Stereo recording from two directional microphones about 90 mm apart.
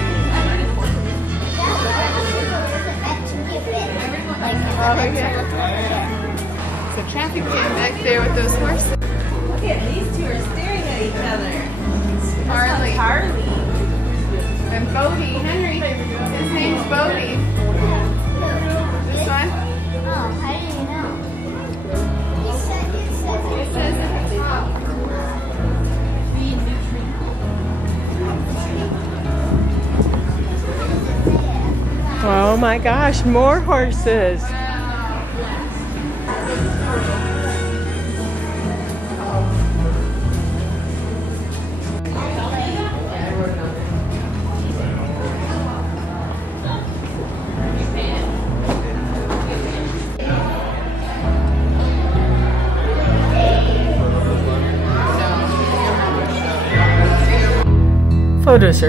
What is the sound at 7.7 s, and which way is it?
Speech, 15° left (ahead or behind).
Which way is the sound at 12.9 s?
20° right (ahead or behind).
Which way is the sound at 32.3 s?
10° right (ahead or behind).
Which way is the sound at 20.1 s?
20° left (ahead or behind).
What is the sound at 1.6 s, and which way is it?
Music, 15° right (ahead or behind).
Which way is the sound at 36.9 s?
15° left (ahead or behind).